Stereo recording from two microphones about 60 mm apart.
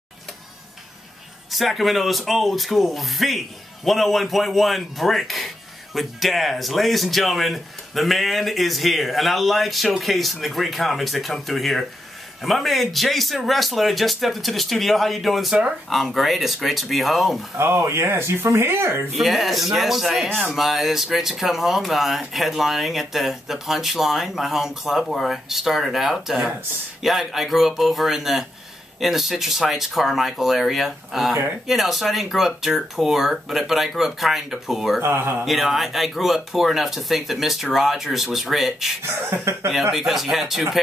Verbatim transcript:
Sacramento's old school V one oh one point one Brick with Daz. Ladies and gentlemen, the man is here. And I like showcasing the great comics that come through here. And my man Jason Ressler just stepped into the studio. How you doing, sir? I'm great. It's great to be home. Oh, yes. You're from here. You're from yes, here, yes, I am. Uh, it's great to come home uh, headlining at the, the Punchline, my home club where I started out. Uh, yes. Yeah, I, I grew up over in the in the Citrus Heights, Carmichael area. Uh, okay. You know, so I didn't grow up dirt poor, but, but I grew up kind of poor. Uh-huh, you know, uh-huh. I, I grew up poor enough to think that Mister Rogers was rich, you know, because he had two parents.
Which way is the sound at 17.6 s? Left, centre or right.
Right.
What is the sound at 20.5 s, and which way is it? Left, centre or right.
Speech, centre.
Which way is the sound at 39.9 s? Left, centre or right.
Centre.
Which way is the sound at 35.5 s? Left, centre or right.
Centre.